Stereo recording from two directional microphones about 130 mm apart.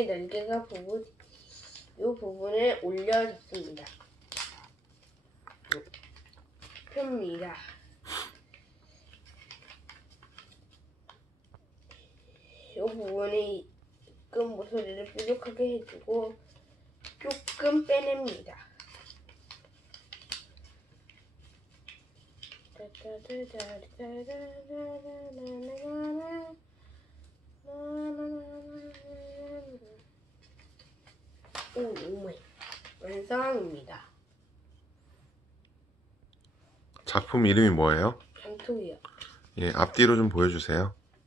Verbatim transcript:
날개가 부분, 이 부분에 올려줬습니다. 펴니다. 이 부분에 조금 모서리를 뾰족하게 해주고 조금 빼냅니다. 오, 오마이 완성입니다. 작품 이름이 뭐예요? 장토이요. 예, 앞뒤로 좀 보여주세요.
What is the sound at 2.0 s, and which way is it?
Speech, 10° left (ahead or behind).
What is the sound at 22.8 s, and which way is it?
Speech, 10° left (ahead or behind).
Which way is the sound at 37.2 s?
35° left (ahead or behind).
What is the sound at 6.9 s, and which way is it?
Speech, 10° left (ahead or behind).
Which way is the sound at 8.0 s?
25° left (ahead or behind).